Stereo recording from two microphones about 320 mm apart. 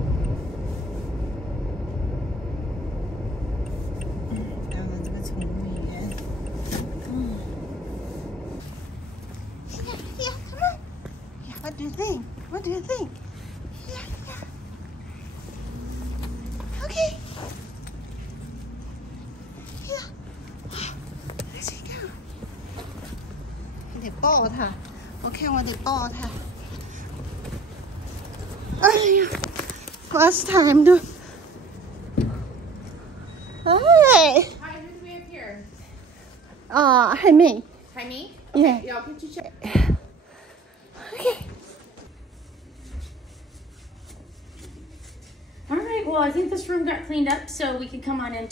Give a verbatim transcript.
到了这个宠物园。嗯。Yeah, yeah, come on. Yeah, what do you think? What do you think? Yeah, yeah. Okay. Yeah. let's go. 你得抱它，我看我得抱它。哎呀 ，first time to. Hi. Hi, who do we have here? Uh, Jaime. Jaime? Okay, yeah. Yeah, I'll get you checked. Okay. All right, well, I think this room got cleaned up so we can come on in.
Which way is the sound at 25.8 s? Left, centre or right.
Centre.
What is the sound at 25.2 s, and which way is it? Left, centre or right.
Speech, left.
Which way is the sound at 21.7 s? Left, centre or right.
Left.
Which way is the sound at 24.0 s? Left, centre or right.
Left.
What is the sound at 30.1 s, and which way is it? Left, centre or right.
A woman's voice, centre.